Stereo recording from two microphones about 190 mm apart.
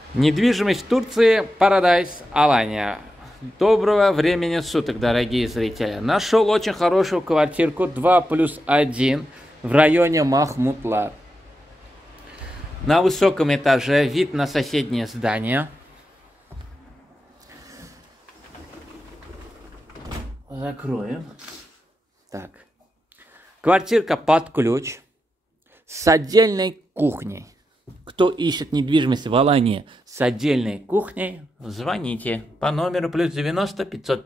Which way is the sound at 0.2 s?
Centre (ahead or behind).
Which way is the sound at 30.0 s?
10° right (ahead or behind).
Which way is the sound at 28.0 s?
25° right (ahead or behind).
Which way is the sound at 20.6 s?
5° right (ahead or behind).